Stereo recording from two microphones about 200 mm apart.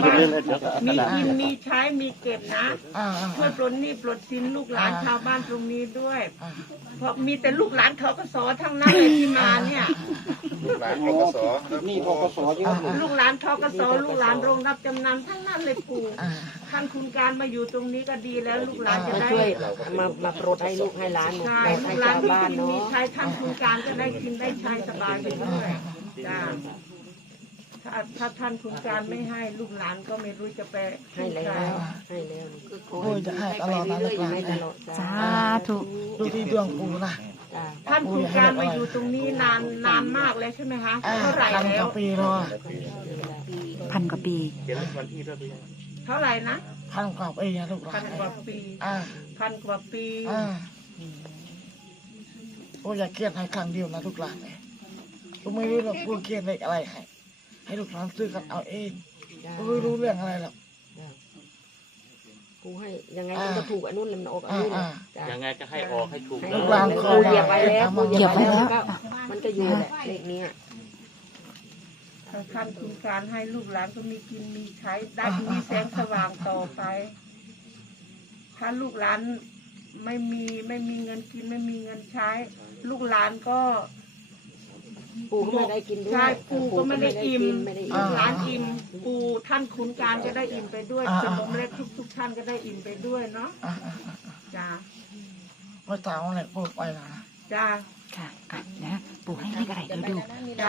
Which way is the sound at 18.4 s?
55° left (ahead or behind).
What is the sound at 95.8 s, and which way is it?
Speech, centre (ahead or behind).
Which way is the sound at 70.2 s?
40° left (ahead or behind).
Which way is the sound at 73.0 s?
60° left (ahead or behind).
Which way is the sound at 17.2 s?
55° left (ahead or behind).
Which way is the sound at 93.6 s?
Centre (ahead or behind).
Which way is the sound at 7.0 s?
55° left (ahead or behind).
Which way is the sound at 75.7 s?
60° left (ahead or behind).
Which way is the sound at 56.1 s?
Centre (ahead or behind).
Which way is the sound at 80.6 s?
55° left (ahead or behind).